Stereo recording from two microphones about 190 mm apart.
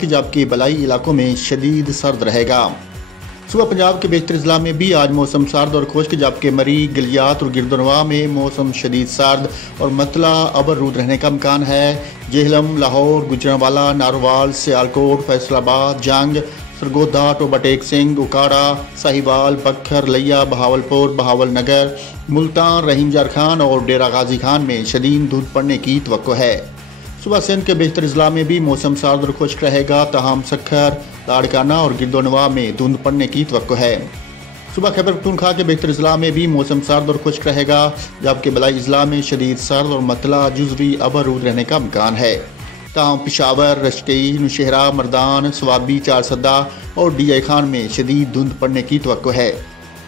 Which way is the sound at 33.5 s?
45° left (ahead or behind).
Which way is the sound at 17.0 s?
45° left (ahead or behind).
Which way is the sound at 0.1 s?
45° left (ahead or behind).